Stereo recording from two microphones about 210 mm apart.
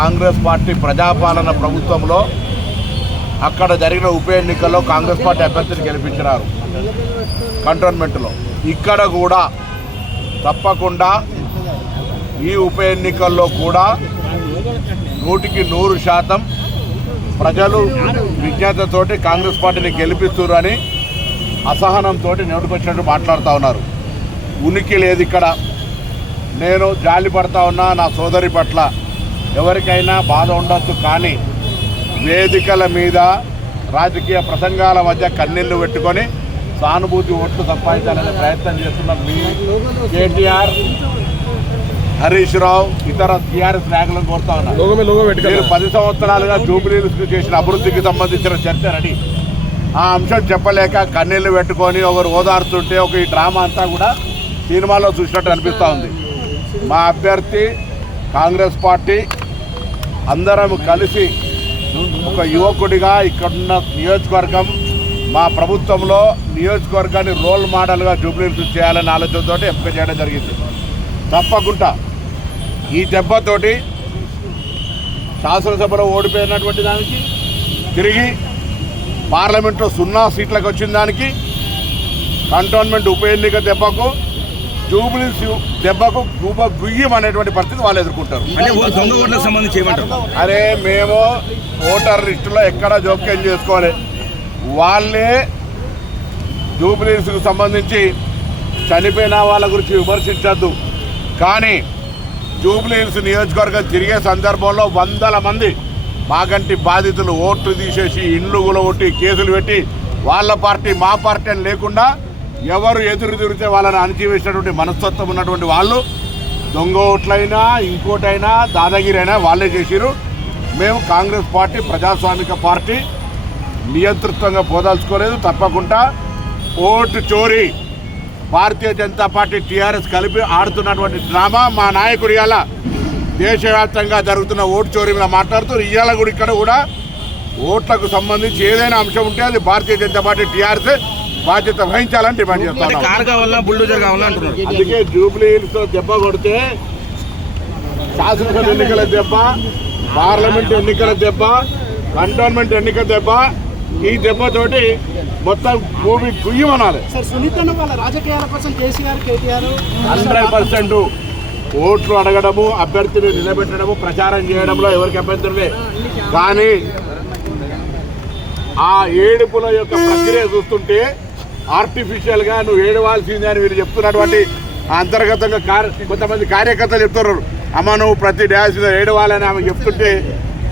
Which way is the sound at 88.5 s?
55° left (ahead or behind).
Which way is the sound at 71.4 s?
5° right (ahead or behind).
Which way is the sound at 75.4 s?
10° right (ahead or behind).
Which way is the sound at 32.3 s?
Centre (ahead or behind).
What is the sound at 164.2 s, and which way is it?
Speech, 10° right (ahead or behind).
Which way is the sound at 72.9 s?
5° right (ahead or behind).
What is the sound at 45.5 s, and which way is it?
A man's voice, 5° right (ahead or behind).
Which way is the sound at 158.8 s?
20° right (ahead or behind).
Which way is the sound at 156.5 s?
5° right (ahead or behind).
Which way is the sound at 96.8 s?
10° right (ahead or behind).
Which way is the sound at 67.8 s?
5° right (ahead or behind).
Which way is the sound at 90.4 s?
5° right (ahead or behind).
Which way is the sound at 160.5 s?
5° right (ahead or behind).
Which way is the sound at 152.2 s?
10° right (ahead or behind).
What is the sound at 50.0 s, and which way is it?
A man's voice, 5° right (ahead or behind).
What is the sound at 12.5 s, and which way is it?
Speech, centre (ahead or behind).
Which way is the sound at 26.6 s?
5° right (ahead or behind).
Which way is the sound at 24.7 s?
5° right (ahead or behind).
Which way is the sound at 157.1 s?
25° right (ahead or behind).